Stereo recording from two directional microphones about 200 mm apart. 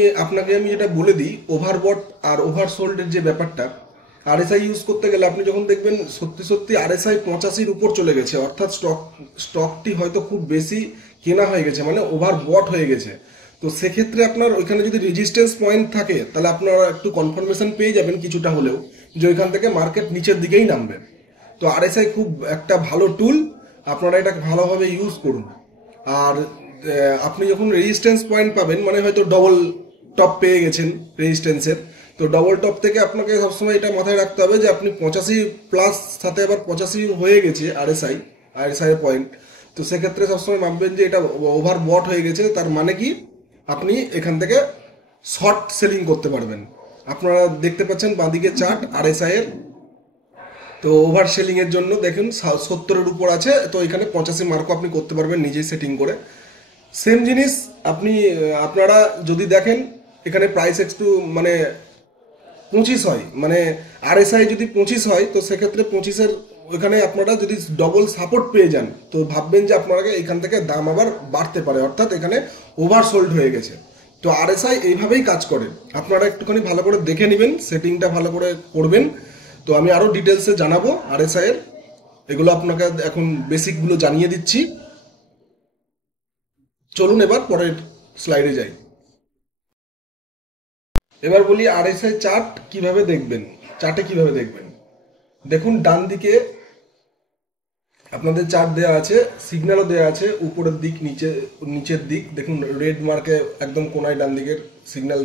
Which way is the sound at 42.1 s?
50° right (ahead or behind).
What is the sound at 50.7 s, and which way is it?
Speech, 50° right (ahead or behind).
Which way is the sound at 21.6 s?
50° right (ahead or behind).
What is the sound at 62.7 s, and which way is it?
Speech, 50° right (ahead or behind).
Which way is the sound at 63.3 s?
50° right (ahead or behind).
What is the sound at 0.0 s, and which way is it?
A man's voice, 50° right (ahead or behind).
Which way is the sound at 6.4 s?
50° right (ahead or behind).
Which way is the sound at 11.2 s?
50° right (ahead or behind).